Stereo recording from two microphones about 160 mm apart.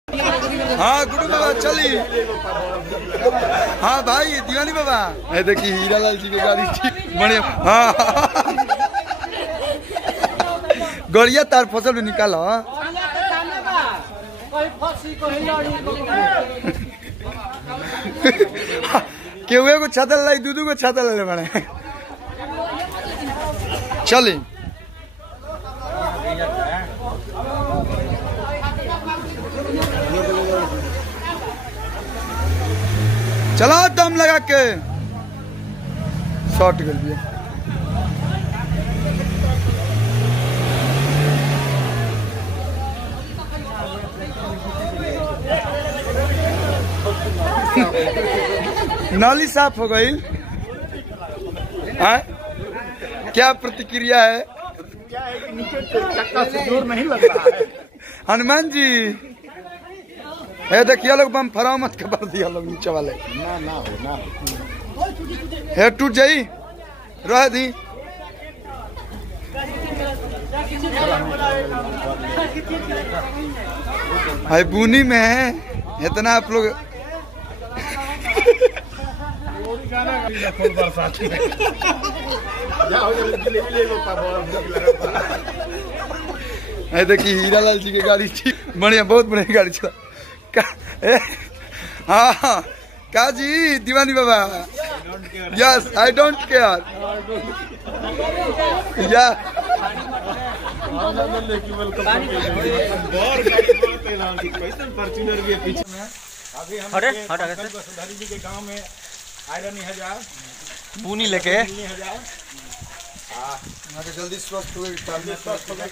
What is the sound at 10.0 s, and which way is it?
Chuckle, centre (ahead or behind).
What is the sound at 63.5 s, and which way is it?
Speech, 45° right (ahead or behind).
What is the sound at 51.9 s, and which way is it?
A man's voice, 10° right (ahead or behind).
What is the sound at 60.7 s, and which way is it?
A man's voice, 10° right (ahead or behind).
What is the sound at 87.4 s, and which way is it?
A man's voice, 35° left (ahead or behind).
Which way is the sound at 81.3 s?
50° right (ahead or behind).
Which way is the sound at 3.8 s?
5° right (ahead or behind).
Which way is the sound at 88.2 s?
Centre (ahead or behind).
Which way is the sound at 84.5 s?
20° left (ahead or behind).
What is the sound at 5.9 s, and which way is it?
A man's voice, 40° left (ahead or behind).